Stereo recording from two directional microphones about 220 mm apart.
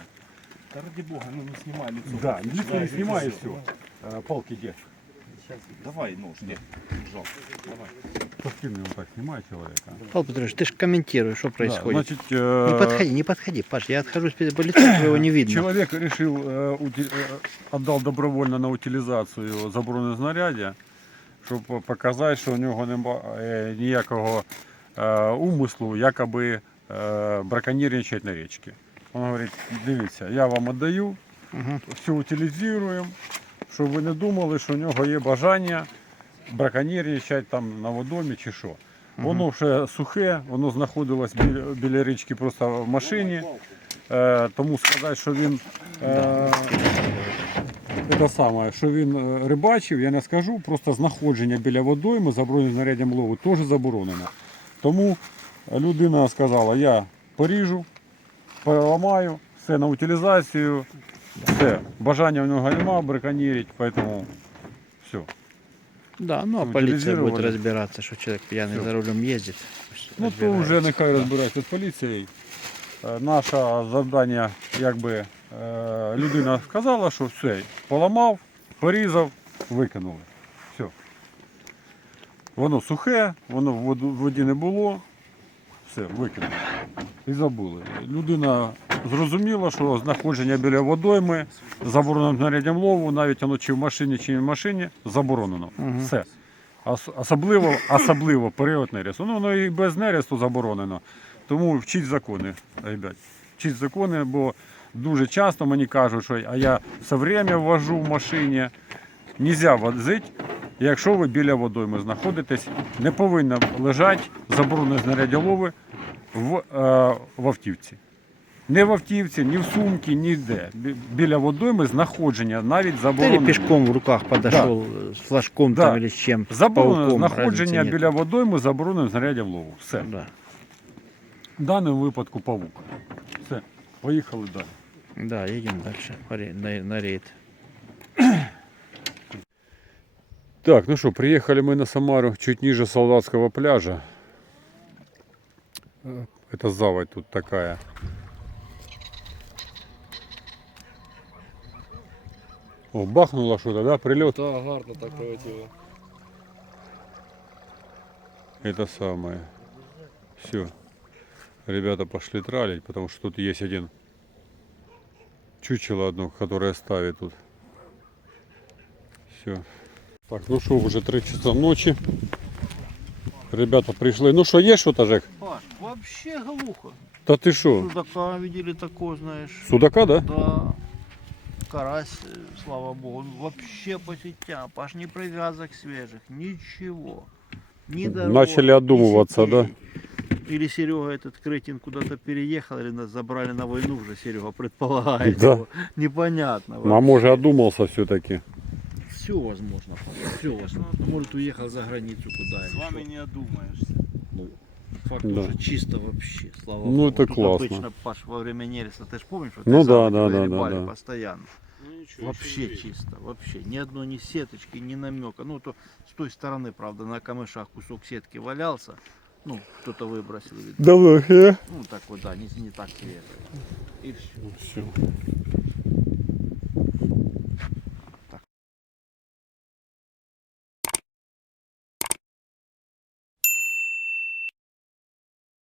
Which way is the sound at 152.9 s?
10° right (ahead or behind).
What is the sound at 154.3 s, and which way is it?
Speech, 45° right (ahead or behind).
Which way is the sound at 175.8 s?
Centre (ahead or behind).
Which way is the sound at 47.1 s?
40° left (ahead or behind).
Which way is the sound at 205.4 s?
55° right (ahead or behind).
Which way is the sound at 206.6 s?
40° right (ahead or behind).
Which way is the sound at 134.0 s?
15° left (ahead or behind).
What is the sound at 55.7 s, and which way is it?
Speech, 30° left (ahead or behind).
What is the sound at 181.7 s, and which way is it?
Speech, centre (ahead or behind).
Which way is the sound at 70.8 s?
30° left (ahead or behind).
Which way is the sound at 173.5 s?
20° left (ahead or behind).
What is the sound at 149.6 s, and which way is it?
Music, 35° right (ahead or behind).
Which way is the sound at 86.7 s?
10° right (ahead or behind).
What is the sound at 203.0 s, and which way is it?
Speech, 5° right (ahead or behind).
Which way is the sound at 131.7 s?
Centre (ahead or behind).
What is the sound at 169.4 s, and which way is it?
Speech, 5° right (ahead or behind).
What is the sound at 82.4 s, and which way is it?
Speech, 10° left (ahead or behind).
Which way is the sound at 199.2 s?
45° right (ahead or behind).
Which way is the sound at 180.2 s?
Centre (ahead or behind).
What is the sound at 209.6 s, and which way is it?
Speech, 10° right (ahead or behind).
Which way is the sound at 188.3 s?
10° right (ahead or behind).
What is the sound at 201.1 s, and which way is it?
Speech, 55° right (ahead or behind).